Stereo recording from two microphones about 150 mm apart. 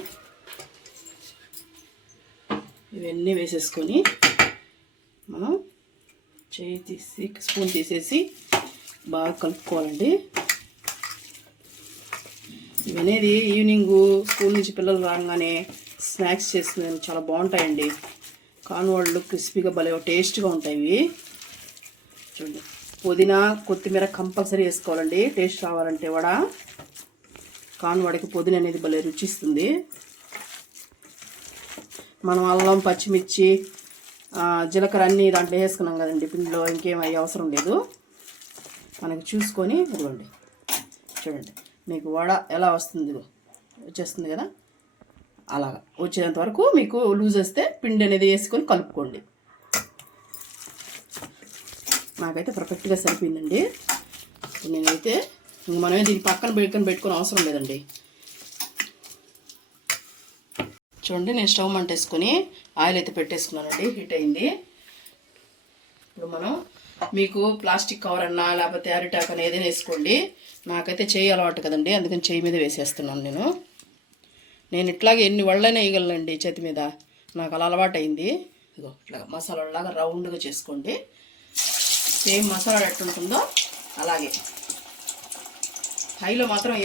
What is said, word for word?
ఇవన్నీ వేసేసుకొని మనం చేయి తీసి స్పూన్ తీసేసి బాగా కలుపుకోవాలండి. ఇవనేది ఈవినింగు స్కూల్ నుంచి పిల్లలు రాగానే స్నాక్స్ చేసుకుని చాలా బాగుంటాయండి. కాన్వాళ్ళు క్రిస్పీగా భలే టేస్ట్గా ఉంటాయి. చూడండి, పుదీనా కొత్తిమీర కంపల్సరీ వేసుకోవాలండి టేస్ట్ రావాలంటే. వడ కాన్వాడికి పుదీనా అనేది భలే రుచిస్తుంది. మనం అల్లం పచ్చిమిర్చి జీలకర్ర అన్నీ దాంట్లో వేసుకున్నాం కదండి పిండిలో, ఇంకేం అయ్యే అవసరం లేదు. మనకి చూసుకొని ఇదిగోండి చూడండి మీకు వడ ఎలా వస్తుంది, వచ్చేస్తుంది కదా, అలాగా వచ్చేంత వరకు మీకు లూజ్ వస్తే పిండి అనేది వేసుకొని కలుపుకోండి. నాకైతే పర్ఫెక్ట్గా సరిపోయిందండి. నేనైతే ఇంక మనమే దీన్ని పక్కన పెట్టుకొని పెట్టుకుని అవసరం లేదండి. చూడండి, నేను స్టవ్ మంటేసుకొని ఆయిల్ అయితే పెట్టేసుకున్నానండి, హీట్ అయింది. ఇప్పుడు మనం మీకు ప్లాస్టిక్ కవర్ అన్నా లేకపోతే అరిటాక్ అన్న ఏదైనా వేసుకోండి. నాకైతే చేయి అలవాటు కదండి, అందుకని చేయి మీద వేసేస్తున్నాను. నేను నేను ఇట్లాగే ఎన్ని వళ్ళైనా వేయగలనండి చేతి మీద, నాకు అలా అలవాటు అయింది. ఇదిగో ఇట్లా మసాలాలాగా రౌండ్గా చేసుకోండి. సేమ్ మసాలా ఎట్టుంటుందో అలాగే. హైలో మాత్రం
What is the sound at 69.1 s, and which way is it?
Speech, 80° left.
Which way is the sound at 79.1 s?
75° left (ahead or behind).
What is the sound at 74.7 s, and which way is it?
Speech, 90° left.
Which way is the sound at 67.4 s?
90° left.